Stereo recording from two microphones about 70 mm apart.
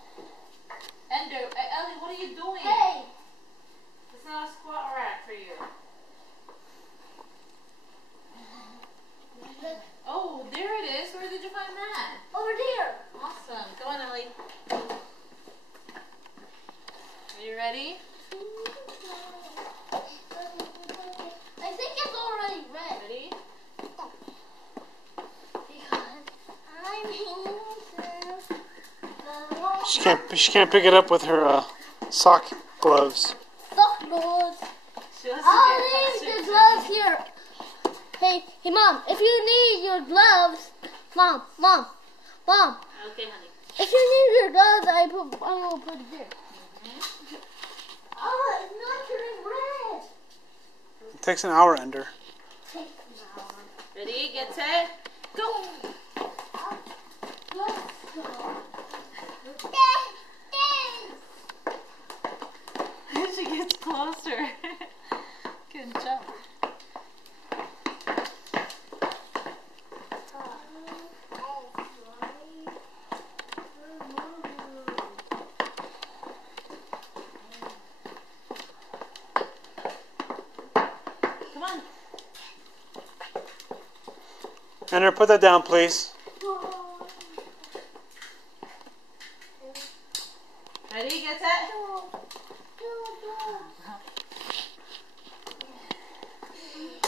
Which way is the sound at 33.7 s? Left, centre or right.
Left.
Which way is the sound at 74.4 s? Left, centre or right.
Centre.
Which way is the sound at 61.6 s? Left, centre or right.
Left.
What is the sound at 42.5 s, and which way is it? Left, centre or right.
A child's voice, left.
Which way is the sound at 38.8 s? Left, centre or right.
Left.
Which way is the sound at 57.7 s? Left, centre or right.
Centre.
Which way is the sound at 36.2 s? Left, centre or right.
Left.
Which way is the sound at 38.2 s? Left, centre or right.
Left.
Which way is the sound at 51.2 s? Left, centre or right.
Centre.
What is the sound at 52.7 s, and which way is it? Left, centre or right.
Speech, left.